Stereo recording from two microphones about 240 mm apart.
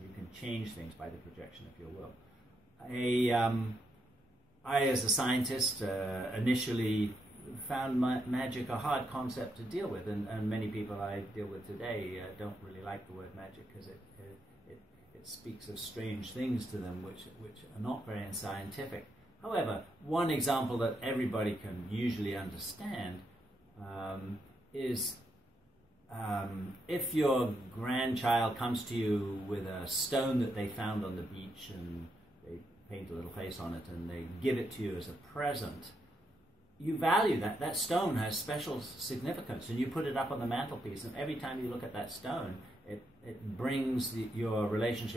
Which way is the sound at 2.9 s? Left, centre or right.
Centre.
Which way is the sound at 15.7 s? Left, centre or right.
Centre.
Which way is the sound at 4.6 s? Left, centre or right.
Centre.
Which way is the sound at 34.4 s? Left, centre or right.
Centre.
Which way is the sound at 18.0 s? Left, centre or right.
Centre.